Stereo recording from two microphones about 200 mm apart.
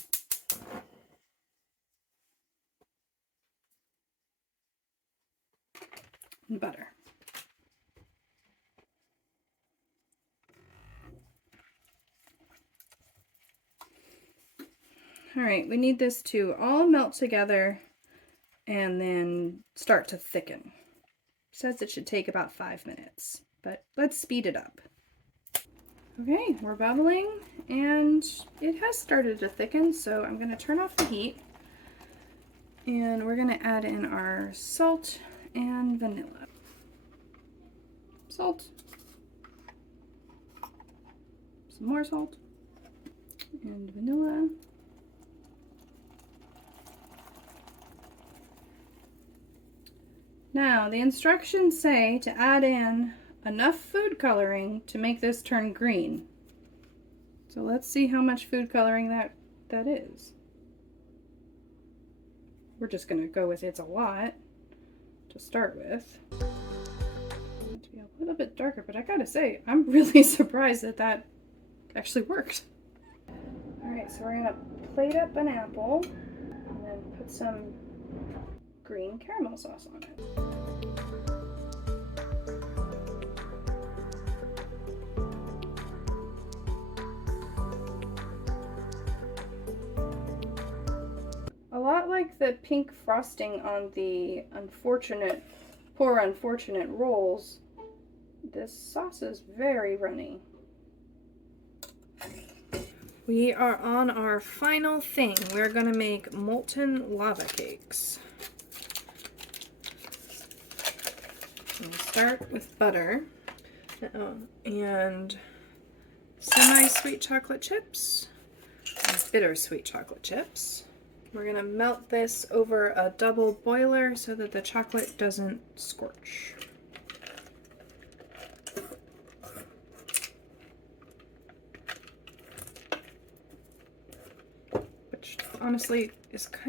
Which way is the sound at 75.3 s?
15° right (ahead or behind).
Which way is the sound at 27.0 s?
50° right (ahead or behind).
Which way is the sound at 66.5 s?
Centre (ahead or behind).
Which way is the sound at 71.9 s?
45° right (ahead or behind).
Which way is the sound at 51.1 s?
50° right (ahead or behind).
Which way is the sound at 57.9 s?
50° right (ahead or behind).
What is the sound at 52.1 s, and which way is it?
Speech, 30° right (ahead or behind).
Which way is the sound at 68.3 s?
35° right (ahead or behind).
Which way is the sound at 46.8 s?
Centre (ahead or behind).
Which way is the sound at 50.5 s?
35° right (ahead or behind).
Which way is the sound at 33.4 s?
60° right (ahead or behind).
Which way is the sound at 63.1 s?
35° right (ahead or behind).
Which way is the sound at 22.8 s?
50° left (ahead or behind).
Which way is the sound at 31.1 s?
30° right (ahead or behind).